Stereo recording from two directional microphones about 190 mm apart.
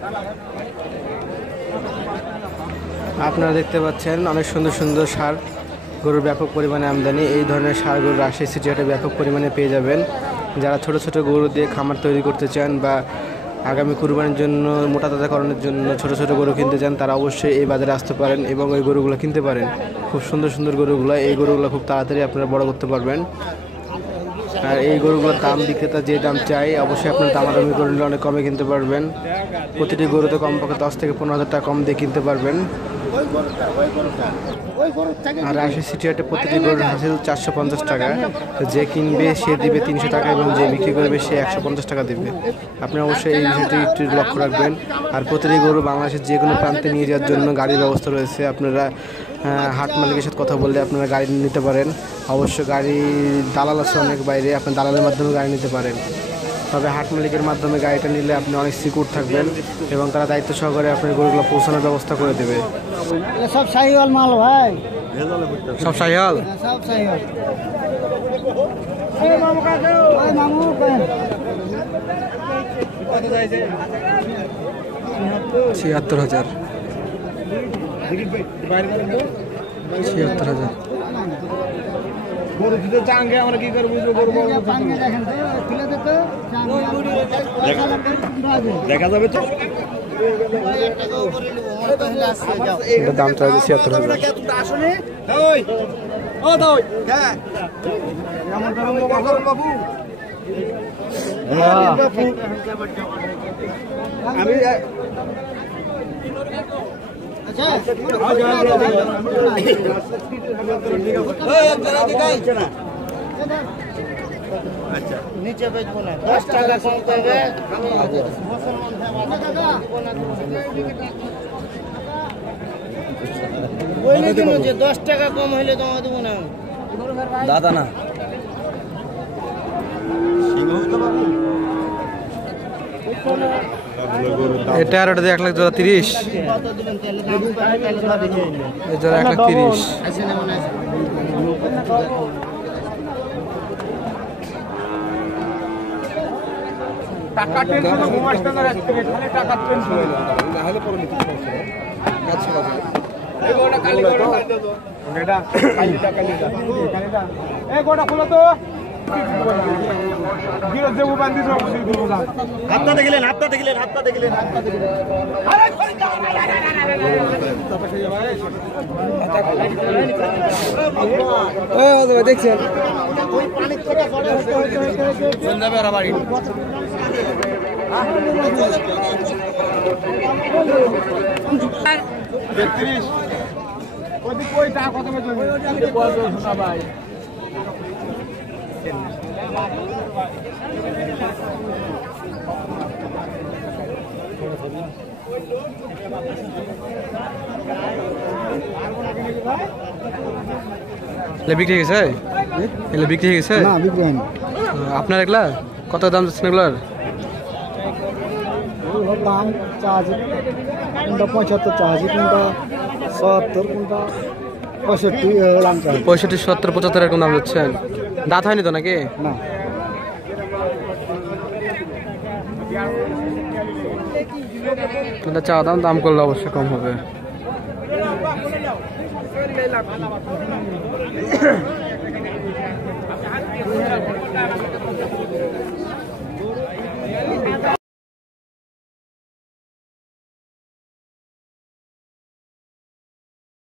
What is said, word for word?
আপনারা দেখতে পাচ্ছেন অনেক সুন্দর সুন্দর ষাঁড় গরুর ব্যাপক পরিমাণে আমদানি। এই ধরনের ষাঁড় গরু রাজশাহী সিটি হাটে ব্যাপক পরিমাণে পেয়ে যাবেন। যারা ছোট ছোট গরু দিয়ে খামার তৈরি করতে চান বা আগামী কুরবানির জন্য মোটা তাজাকরণের জন্য ছোট ছোট গরু কিনতে চান, তারা অবশ্যই এই বাজারে আসতে পারেন এবং ওই গরুগুলো কিনতে পারেন। খুব সুন্দর সুন্দর গরুগুলো, এই গরুগুলো খুব তাড়াতাড়ি আপনারা বড় করতে পারবেন। আর এই গরুগুলোর দাম বিক্রেতা যে দাম চাই অবশ্যই আপনার দামাদামি করে নিলে অনেক কমে কিনতে পারবেন। প্রতিটি গরুতে কমপক্ষে দশ থেকে পনেরো হাজার টাকা কম দিয়ে কিনতে পারবেন। আর রাজশাহী সিটি হাটে প্রতিটি গরুর হাসিল চারশো পঞ্চাশ টাকা। যে কিনবে সে দিবে তিনশো টাকা এবং যে বিক্রি করবে সে একশো পঞ্চাশ টাকা দেবে। আপনি অবশ্যই এই বিষয়টি একটু লক্ষ্য রাখবেন। আর প্রতিটি গরু বাংলাদেশের যে কোনো প্রান্তে নিয়ে যাওয়ার জন্য গাড়ির ব্যবস্থা রয়েছে। আপনারা হাট মালিকের সাথে কথা বললে আপনারা গাড়ি নিতে পারেন। অবশ্য গাড়ি দালাল আছে অনেক বাইরে, আপনি দালালের মাধ্যমে গাড়ি নিতে পারেন। তবে হাট মালিকের মাধ্যমে গাড়িটা নিলে আপনি অনেক সিকিউর থাকবেন এবং তারা দায়িত্ব সহকারে আপনার গরুগুলো পৌঁছানোর ব্যবস্থা করে দেবে। সব শাহিওয়াল মাল ভাই, সব শাহিওয়াল, সব শাহিওয়াল। এই মামু কাছে, ওই মামু কত যাইছে? ছিয়াত্তর হাজার, ছিয়াত্তর হাজার। গরু দিতে চাঙ্গে আমরা কি করব? গরু বড় পাঙ্গে দেখেন তো, তুলে দে তো, দেখা যাবে তো। এটা দাম চাইছে ছিয়াত্তর হাজার। আসলে ওই ও দাও হ্যাঁ এমন দাম করব বাবু। আমি আচ্ছা আচ্ছা নিচে বেচবো না, দশ টাকা কম করবে। আমি মুসলমান যে দশ টাকা কম হইলে তোমার দেবো না দাদা না। এটা আর ওটা এক লাখ জোড়া তিরিশ, জোড়া এক লাখ তিরিশ। টাকা টেনশন ঘুমাইতে না রাখতে খালি টাকা টেনশন না হলে পরে নিতে সমস্যা নাই। কাছে বাজে এই গোটা কালি গোটা কাটে দাও, এটা কালিটা কালিটা কালিটা এই গোটা খোলো তো। গিয়ে দেবো বান্দি সব দিব না। হাতটা দেখলেন, হাতটা দেখলেন, হাতটা দেখলেন, হাতটা দেখলেন। আরে সরি দাও না না না না। ওই ওই দেখছেন ওই পানি থেকে পড়ে চলে যাবে আর বাড়ি। তেত্রিশ ওই কই টাকা কত বেচবেন? কত শোনা ভাই বিক্রি হয়ে গেছে? এগুলো বিক্রি হয়ে গেছে? না বিক্রি হয়নি। আপনার এগুলা কত দাম যাচ্ছে এগুলার? দাম চার্জ কোনটা পঁচাত্তর চার্জ, কোনটা সত্তর, কোনটা পঁয়ষট্টি। পঁয়ষট্টি, সত্তর, পঁচাত্তর এরকম দাম যাচ্ছে। দাঁত হয়নি তো নাকি? না। চা দাম দাম করলে অবশ্যই কম হবে।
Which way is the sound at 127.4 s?
45° right (ahead or behind).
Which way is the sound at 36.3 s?
20° right (ahead or behind).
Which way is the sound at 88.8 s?
50° left (ahead or behind).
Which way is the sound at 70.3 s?
35° left (ahead or behind).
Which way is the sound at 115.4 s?
50° right (ahead or behind).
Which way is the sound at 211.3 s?
40° right (ahead or behind).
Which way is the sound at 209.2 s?
35° right (ahead or behind).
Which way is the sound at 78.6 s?
50° left (ahead or behind).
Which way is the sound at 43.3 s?
25° left (ahead or behind).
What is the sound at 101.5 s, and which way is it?
Speech, 35° right (ahead or behind).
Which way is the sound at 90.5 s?
35° right (ahead or behind).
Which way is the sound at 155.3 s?
10° left (ahead or behind).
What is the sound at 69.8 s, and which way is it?
A man's voice, 50° left (ahead or behind).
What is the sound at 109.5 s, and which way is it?
Speech, 55° left (ahead or behind).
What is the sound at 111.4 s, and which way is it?
A man's voice, 35° left (ahead or behind).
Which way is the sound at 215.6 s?
30° right (ahead or behind).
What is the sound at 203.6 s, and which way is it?
Speech, 40° right (ahead or behind).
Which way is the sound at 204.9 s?
5° right (ahead or behind).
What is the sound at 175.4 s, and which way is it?
Speech, 20° left (ahead or behind).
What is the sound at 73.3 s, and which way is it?
A man's voice, 45° left (ahead or behind).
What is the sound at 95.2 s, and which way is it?
Speech, 40° left (ahead or behind).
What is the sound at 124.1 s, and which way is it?
A man's voice, 50° right (ahead or behind).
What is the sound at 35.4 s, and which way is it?
A man's voice, centre (ahead or behind).